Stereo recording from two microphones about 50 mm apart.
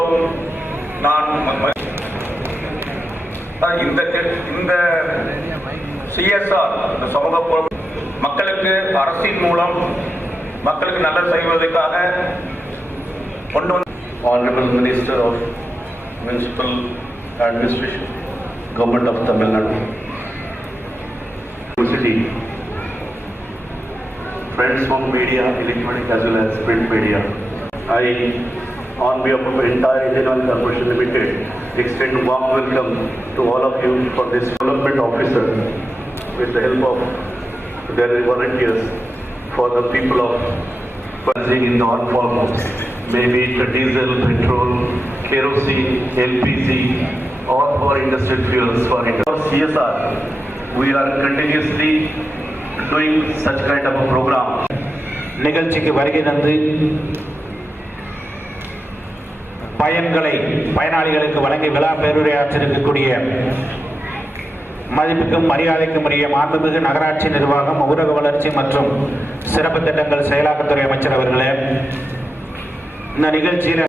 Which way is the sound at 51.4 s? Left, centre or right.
Left.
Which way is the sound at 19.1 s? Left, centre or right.
Left.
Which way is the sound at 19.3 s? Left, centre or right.
Left.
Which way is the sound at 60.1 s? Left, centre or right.
Left.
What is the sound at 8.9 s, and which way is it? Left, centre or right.
A man's voice, left.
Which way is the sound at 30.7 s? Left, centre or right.
Left.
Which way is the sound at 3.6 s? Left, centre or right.
Left.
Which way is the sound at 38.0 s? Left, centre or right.
Centre.